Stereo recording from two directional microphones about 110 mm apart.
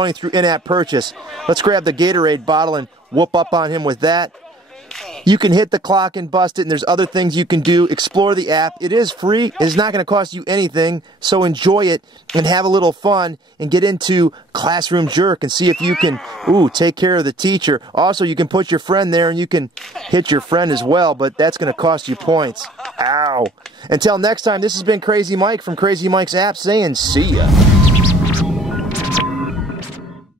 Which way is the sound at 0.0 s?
40° right (ahead or behind).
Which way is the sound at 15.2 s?
45° right (ahead or behind).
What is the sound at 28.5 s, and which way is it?
Music, centre (ahead or behind).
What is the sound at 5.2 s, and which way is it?
Speech, 40° right (ahead or behind).